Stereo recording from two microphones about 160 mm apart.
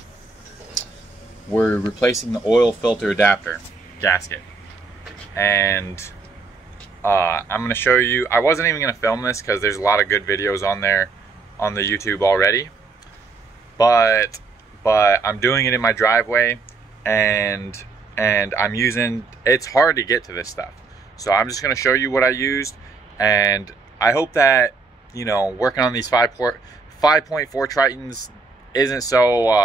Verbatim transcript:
we're replacing the oil filter adapter gasket. And uh, I'm going to show you, I wasn't even going to film this because there's a lot of good videos on there on the YouTube already. But, but I'm doing it in my driveway, and, and I'm using, it's hard to get to this stuff. So I'm just going to show you what I used, and I hope that, you know, working on these five point four Tritons isn't so uh,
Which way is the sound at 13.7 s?
20° left (ahead or behind).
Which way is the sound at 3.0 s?
10° left (ahead or behind).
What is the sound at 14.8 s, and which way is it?
Speech, 15° left (ahead or behind).